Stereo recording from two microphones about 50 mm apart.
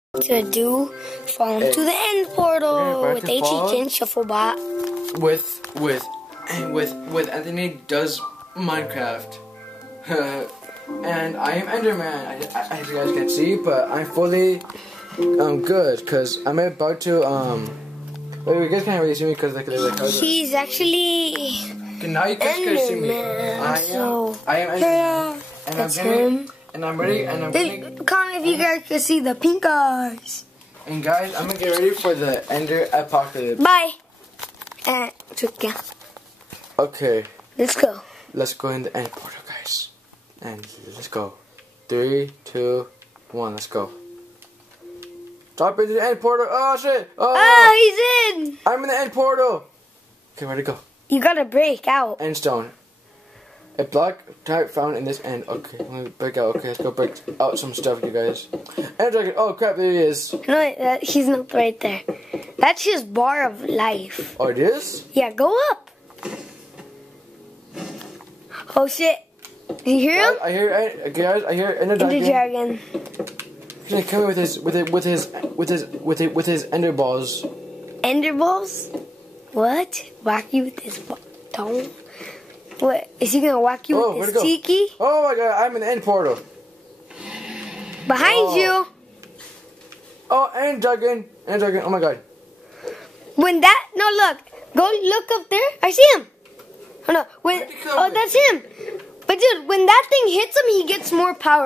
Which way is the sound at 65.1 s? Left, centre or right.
Centre.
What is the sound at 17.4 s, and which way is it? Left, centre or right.
Speech, right.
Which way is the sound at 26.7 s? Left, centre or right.
Right.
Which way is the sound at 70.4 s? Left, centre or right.
Right.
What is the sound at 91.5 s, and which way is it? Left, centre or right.
A man's voice, right.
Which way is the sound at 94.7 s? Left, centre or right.
Left.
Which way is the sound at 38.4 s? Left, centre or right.
Right.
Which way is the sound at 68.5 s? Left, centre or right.
Centre.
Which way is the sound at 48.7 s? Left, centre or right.
Right.